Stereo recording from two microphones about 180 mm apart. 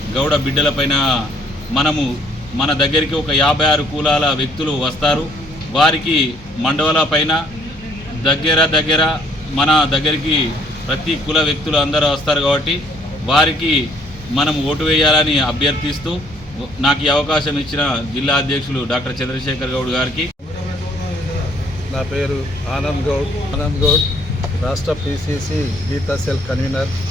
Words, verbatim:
గౌడ బిడ్డలపైన మనము మన దగ్గరికి ఒక యాభై ఆరు కులాల వ్యక్తులు వస్తారు. వారికి మండవాల పైన దగ్గర దగ్గర మన దగ్గరికి ప్రతి కుల వ్యక్తులు అందరూ వస్తారు కాబట్టి వారికి మనం ఓటు వేయాలని అభ్యర్థిస్తూ నాకు ఈ అవకాశం ఇచ్చిన జిల్లా అధ్యక్షులు డాక్టర్ చంద్రశేఖర్ గౌడ్ గారికి. నా పేరు ఆనంద్ గౌడ్ ఆనంద్ గౌడ్ రాష్ట్ర పిసిసి గీతా సెల్ కన్వీనర్.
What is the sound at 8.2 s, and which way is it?
A man's voice, 25° left (ahead or behind).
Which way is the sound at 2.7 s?
25° left (ahead or behind).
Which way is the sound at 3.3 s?
Centre (ahead or behind).